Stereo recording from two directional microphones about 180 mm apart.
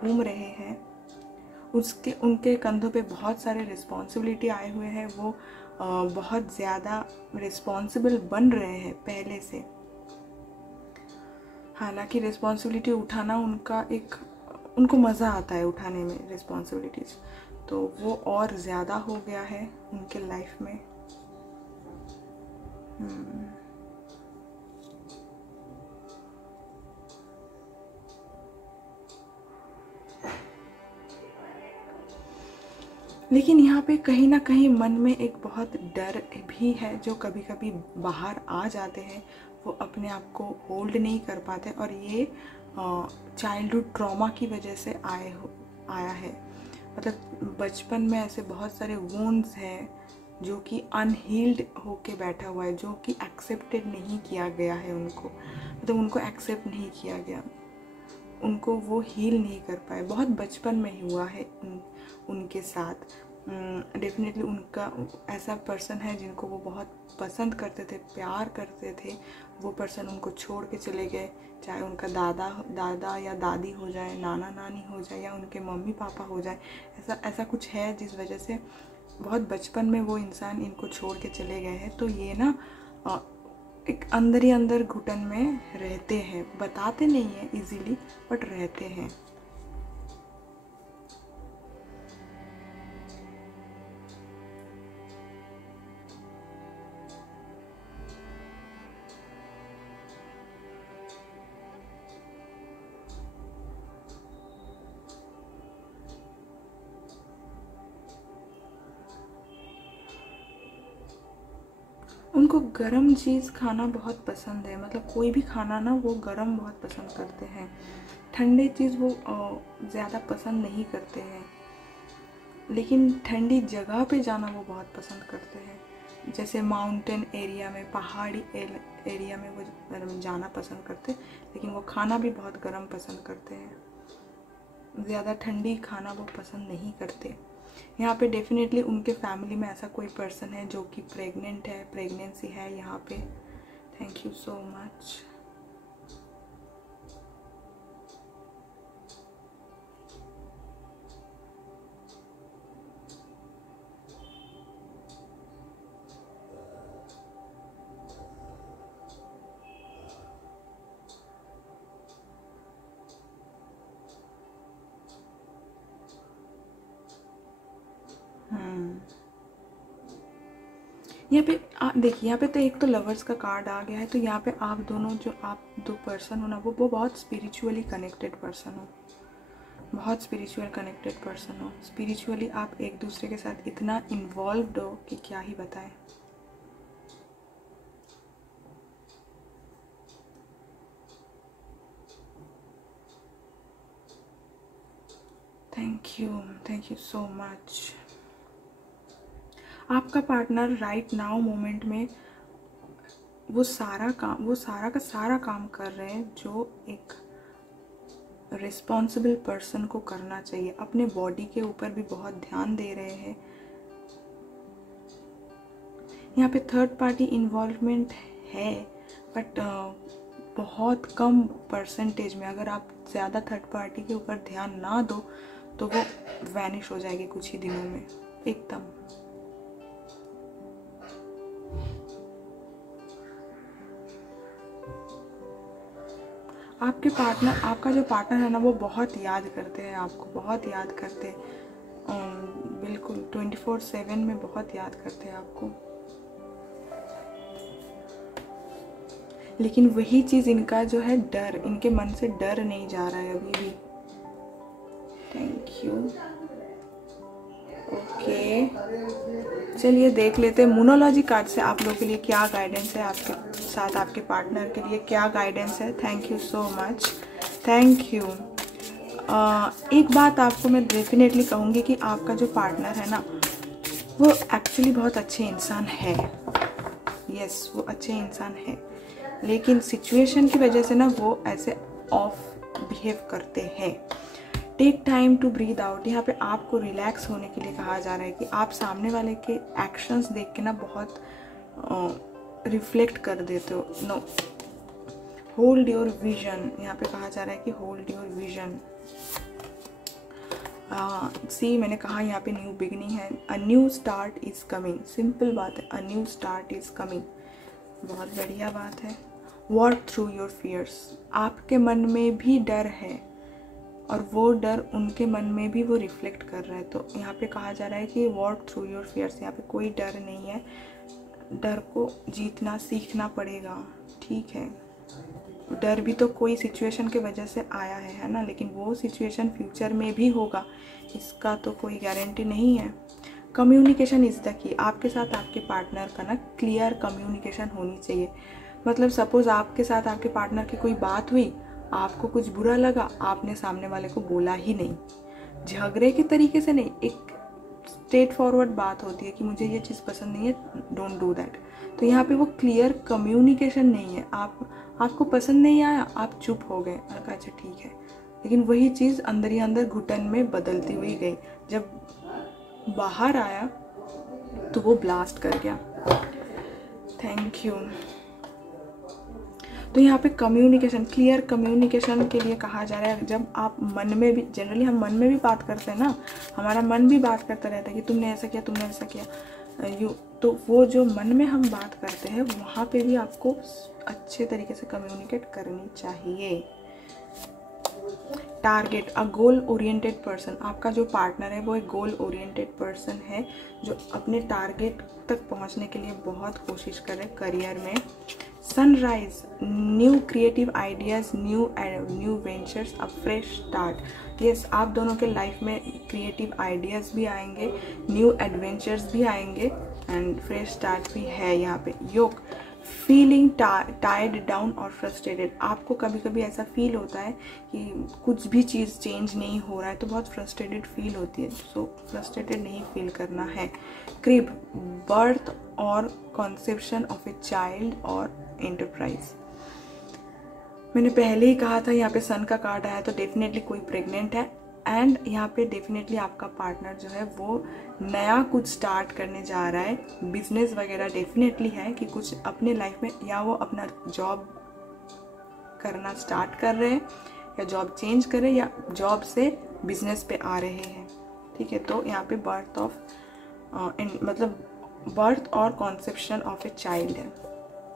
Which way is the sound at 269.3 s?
5° left (ahead or behind).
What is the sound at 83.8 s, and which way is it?
Speech, centre (ahead or behind).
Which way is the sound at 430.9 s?
Centre (ahead or behind).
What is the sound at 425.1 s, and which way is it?
Speech, centre (ahead or behind).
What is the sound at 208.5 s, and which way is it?
Speech, centre (ahead or behind).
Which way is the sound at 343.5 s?
Centre (ahead or behind).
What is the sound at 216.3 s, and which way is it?
Speech, centre (ahead or behind).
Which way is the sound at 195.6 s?
5° right (ahead or behind).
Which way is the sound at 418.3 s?
5° left (ahead or behind).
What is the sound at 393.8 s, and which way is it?
A woman's voice, 15° left (ahead or behind).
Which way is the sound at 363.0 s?
Centre (ahead or behind).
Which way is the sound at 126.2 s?
5° left (ahead or behind).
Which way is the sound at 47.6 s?
Centre (ahead or behind).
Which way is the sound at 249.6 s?
Centre (ahead or behind).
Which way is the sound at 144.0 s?
Centre (ahead or behind).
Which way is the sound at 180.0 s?
Centre (ahead or behind).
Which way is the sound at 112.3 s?
5° left (ahead or behind).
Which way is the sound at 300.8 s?
Centre (ahead or behind).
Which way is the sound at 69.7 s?
Centre (ahead or behind).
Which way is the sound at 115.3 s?
Centre (ahead or behind).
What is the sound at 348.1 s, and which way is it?
Speech, centre (ahead or behind).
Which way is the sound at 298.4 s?
Centre (ahead or behind).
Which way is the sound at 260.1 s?
5° right (ahead or behind).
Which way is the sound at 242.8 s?
Centre (ahead or behind).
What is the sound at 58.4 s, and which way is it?
Speech, centre (ahead or behind).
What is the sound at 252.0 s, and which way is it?
Speech, centre (ahead or behind).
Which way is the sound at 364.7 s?
Centre (ahead or behind).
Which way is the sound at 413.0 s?
5° left (ahead or behind).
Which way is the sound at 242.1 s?
Centre (ahead or behind).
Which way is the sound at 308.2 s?
5° left (ahead or behind).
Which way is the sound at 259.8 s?
15° right (ahead or behind).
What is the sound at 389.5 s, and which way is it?
A woman's voice, 5° left (ahead or behind).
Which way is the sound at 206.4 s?
Centre (ahead or behind).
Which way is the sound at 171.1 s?
Centre (ahead or behind).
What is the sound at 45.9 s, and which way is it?
Speech, centre (ahead or behind).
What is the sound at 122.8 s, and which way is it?
A woman's voice, centre (ahead or behind).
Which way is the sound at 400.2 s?
5° left (ahead or behind).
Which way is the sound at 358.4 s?
Centre (ahead or behind).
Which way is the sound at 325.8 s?
Centre (ahead or behind).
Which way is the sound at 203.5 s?
Centre (ahead or behind).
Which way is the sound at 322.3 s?
5° left (ahead or behind).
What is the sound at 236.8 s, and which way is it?
A woman's voice, 5° left (ahead or behind).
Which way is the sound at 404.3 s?
10° left (ahead or behind).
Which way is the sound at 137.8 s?
Centre (ahead or behind).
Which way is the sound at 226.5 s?
Centre (ahead or behind).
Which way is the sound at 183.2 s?
Centre (ahead or behind).